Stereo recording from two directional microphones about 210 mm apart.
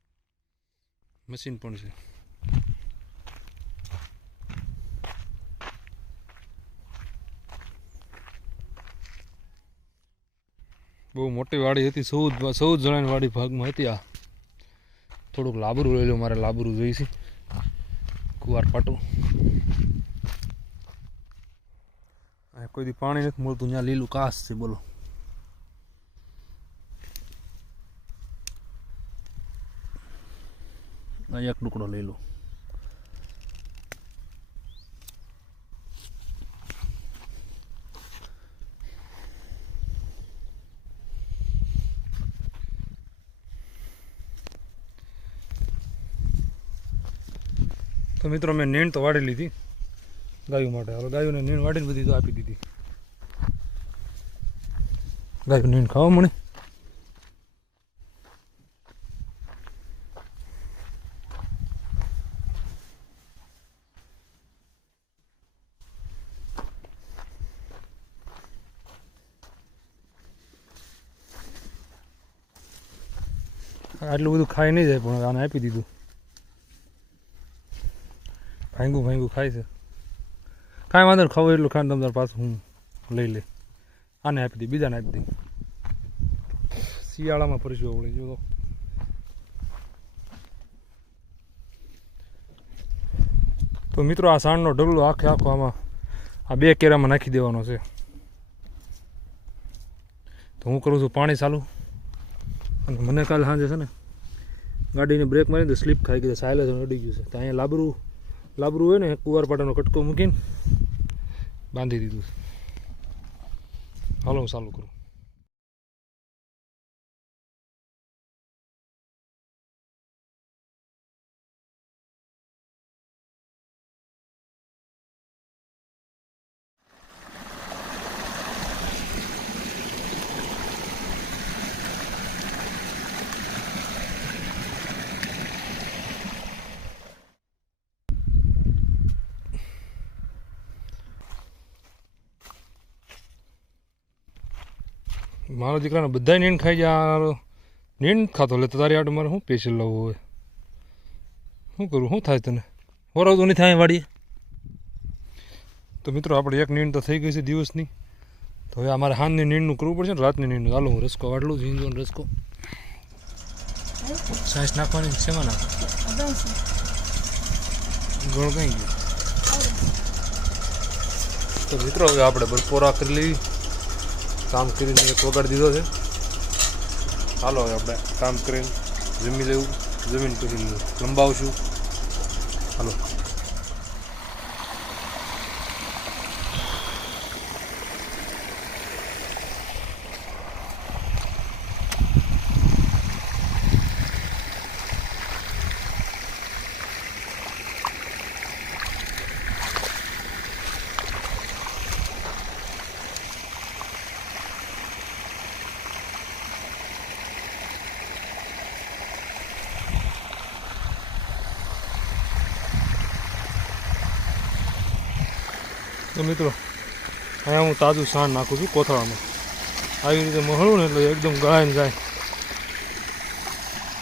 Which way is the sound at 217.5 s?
10° right (ahead or behind).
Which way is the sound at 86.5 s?
20° right (ahead or behind).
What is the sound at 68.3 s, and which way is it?
Walk, 25° left (ahead or behind).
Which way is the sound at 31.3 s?
10° right (ahead or behind).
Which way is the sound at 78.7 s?
5° left (ahead or behind).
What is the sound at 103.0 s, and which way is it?
Speech, 5° right (ahead or behind).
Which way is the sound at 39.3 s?
15° right (ahead or behind).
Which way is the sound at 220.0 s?
Centre (ahead or behind).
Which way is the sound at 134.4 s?
50° right (ahead or behind).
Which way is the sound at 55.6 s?
Centre (ahead or behind).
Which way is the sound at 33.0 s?
5° left (ahead or behind).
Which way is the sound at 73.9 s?
5° left (ahead or behind).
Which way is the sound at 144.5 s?
Centre (ahead or behind).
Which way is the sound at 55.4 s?
15° left (ahead or behind).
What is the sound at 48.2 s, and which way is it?
Speech, centre (ahead or behind).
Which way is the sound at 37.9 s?
30° left (ahead or behind).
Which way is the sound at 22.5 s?
10° left (ahead or behind).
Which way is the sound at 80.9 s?
5° left (ahead or behind).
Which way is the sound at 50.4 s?
15° right (ahead or behind).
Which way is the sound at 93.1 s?
10° left (ahead or behind).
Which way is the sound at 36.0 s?
25° left (ahead or behind).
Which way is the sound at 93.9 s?
10° left (ahead or behind).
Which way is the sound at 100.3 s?
Centre (ahead or behind).